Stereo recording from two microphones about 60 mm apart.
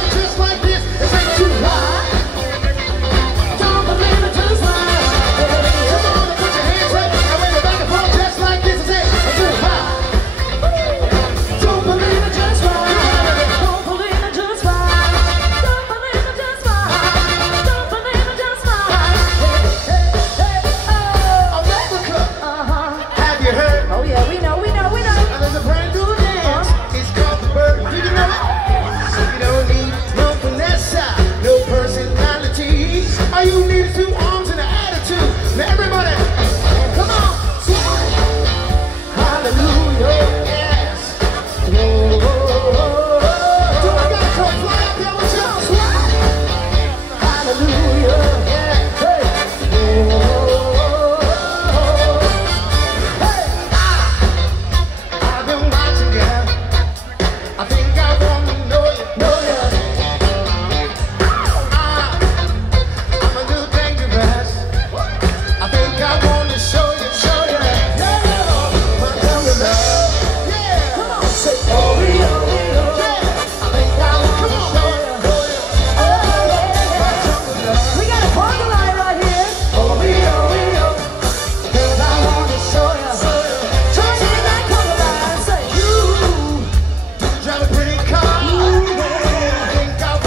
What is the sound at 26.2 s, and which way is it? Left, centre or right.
Music, left.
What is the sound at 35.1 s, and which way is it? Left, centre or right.
Music, left.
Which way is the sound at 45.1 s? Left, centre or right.
Left.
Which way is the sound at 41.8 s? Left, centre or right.
Left.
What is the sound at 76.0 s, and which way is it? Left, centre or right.
Music, left.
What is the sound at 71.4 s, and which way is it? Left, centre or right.
Music, left.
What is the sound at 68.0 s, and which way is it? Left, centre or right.
Music, left.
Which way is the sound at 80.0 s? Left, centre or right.
Left.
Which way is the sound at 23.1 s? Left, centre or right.
Left.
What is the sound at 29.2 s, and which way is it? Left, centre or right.
Music, left.